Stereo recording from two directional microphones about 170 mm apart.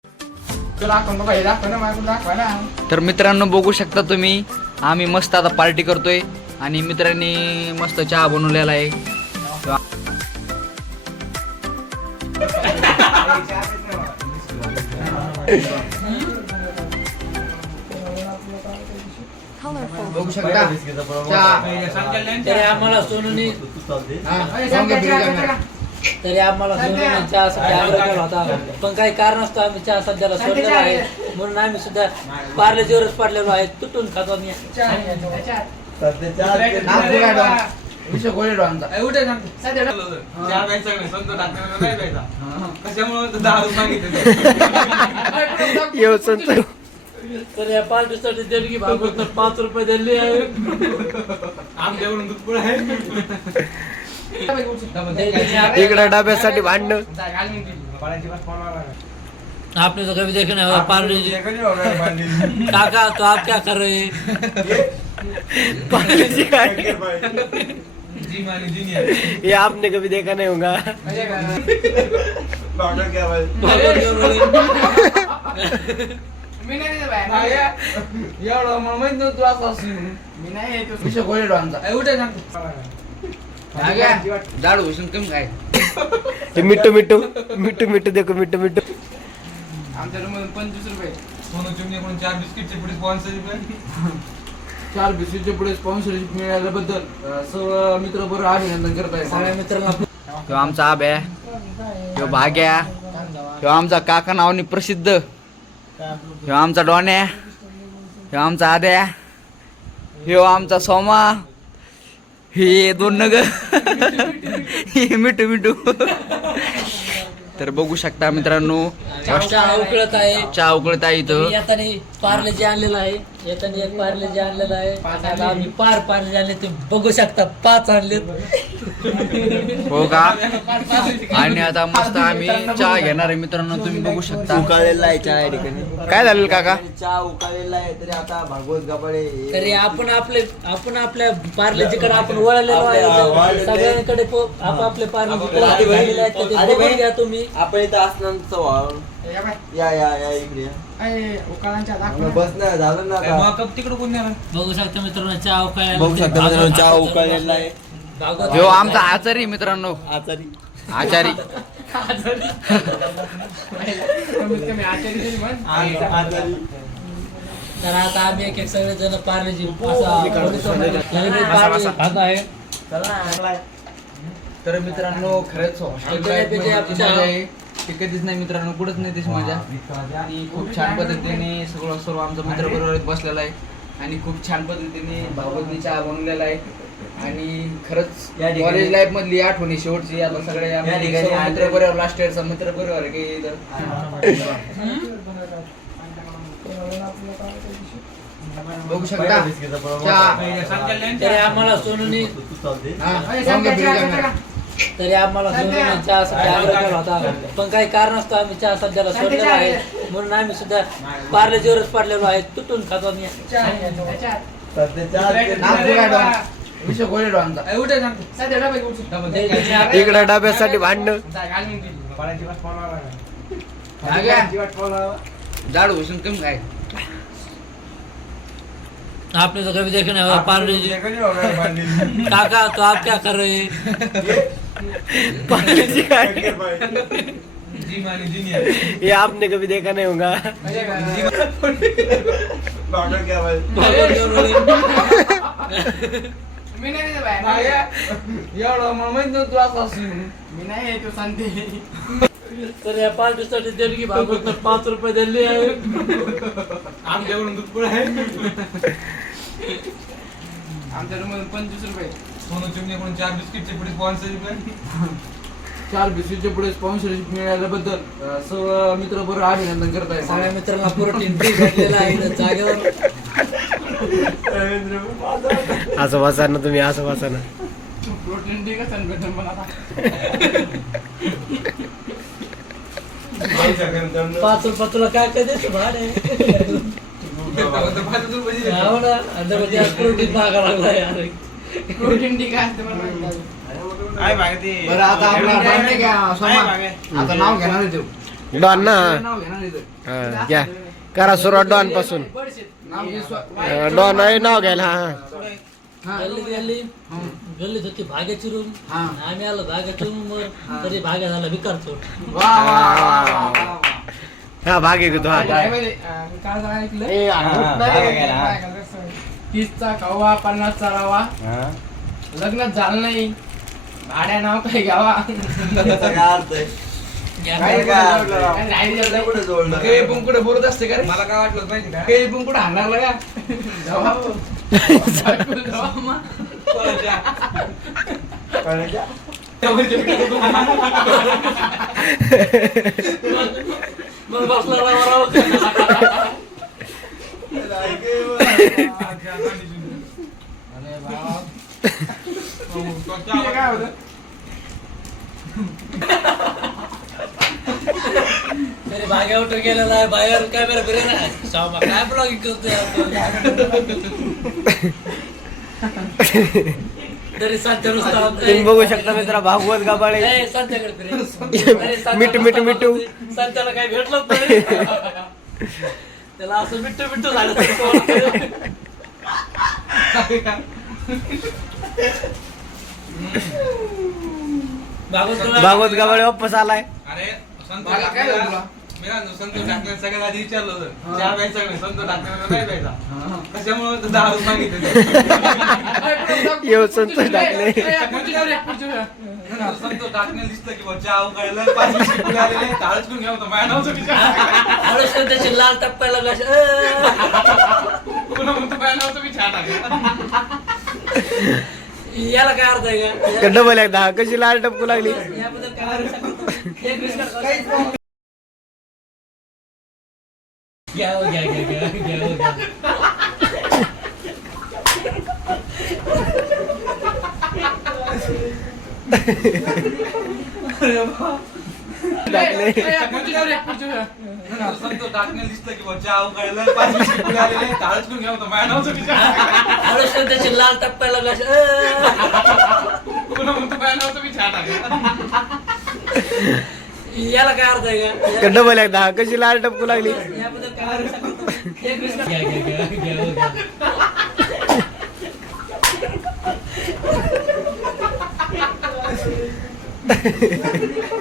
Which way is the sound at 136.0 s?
5° right (ahead or behind).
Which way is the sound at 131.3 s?
Centre (ahead or behind).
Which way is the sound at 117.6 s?
5° right (ahead or behind).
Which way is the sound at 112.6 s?
5° left (ahead or behind).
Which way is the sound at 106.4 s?
10° right (ahead or behind).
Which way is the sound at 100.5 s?
Centre (ahead or behind).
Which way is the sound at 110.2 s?
Centre (ahead or behind).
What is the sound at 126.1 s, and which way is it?
Speech, 90° right.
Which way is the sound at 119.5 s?
75° right (ahead or behind).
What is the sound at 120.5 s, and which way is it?
Speech, centre (ahead or behind).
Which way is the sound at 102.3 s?
5° left (ahead or behind).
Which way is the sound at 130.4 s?
65° right (ahead or behind).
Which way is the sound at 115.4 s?
Centre (ahead or behind).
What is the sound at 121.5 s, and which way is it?
Speech, 55° right (ahead or behind).